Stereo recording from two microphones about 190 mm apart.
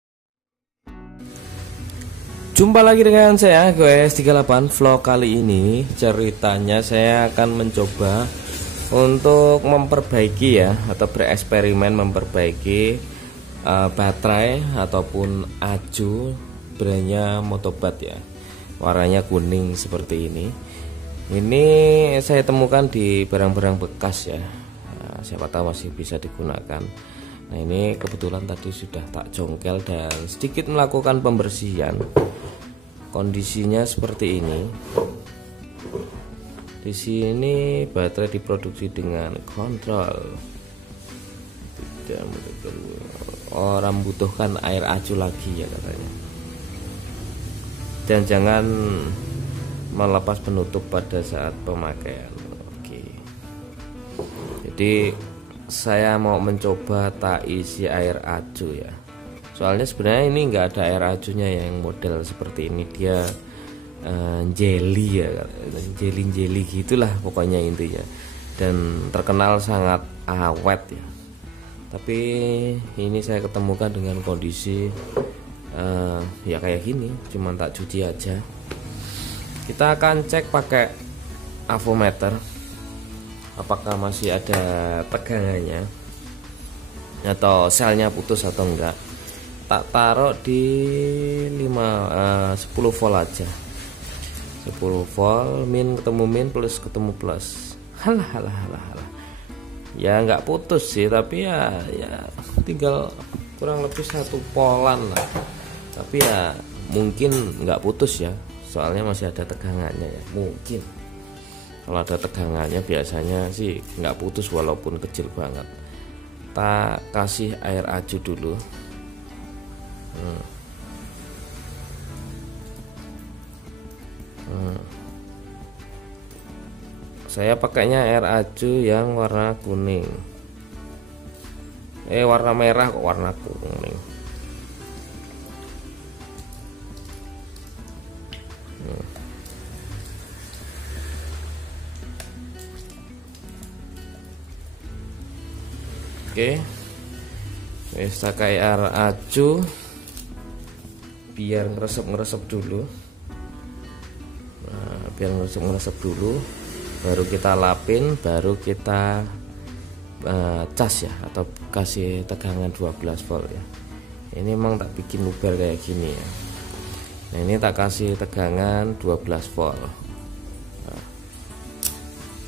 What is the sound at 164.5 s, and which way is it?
Speech, 55° right (ahead or behind).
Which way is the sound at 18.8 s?
45° right (ahead or behind).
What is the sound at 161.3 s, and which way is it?
Speech, 40° right (ahead or behind).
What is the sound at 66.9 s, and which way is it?
Speech, 50° right (ahead or behind).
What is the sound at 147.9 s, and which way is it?
Speech, 50° right (ahead or behind).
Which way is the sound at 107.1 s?
40° right (ahead or behind).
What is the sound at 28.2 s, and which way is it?
Speech, 30° right (ahead or behind).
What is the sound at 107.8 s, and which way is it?
Speech, 35° right (ahead or behind).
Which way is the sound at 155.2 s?
50° right (ahead or behind).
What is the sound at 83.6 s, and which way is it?
Speech, 15° right (ahead or behind).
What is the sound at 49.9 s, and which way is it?
Speech, 45° right (ahead or behind).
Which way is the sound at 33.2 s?
50° right (ahead or behind).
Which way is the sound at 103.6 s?
50° right (ahead or behind).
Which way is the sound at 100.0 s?
45° right (ahead or behind).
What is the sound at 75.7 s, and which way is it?
Speech, 50° right (ahead or behind).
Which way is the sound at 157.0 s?
60° right (ahead or behind).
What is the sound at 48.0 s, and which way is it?
Speech, 45° right (ahead or behind).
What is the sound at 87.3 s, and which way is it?
Speech, 50° right (ahead or behind).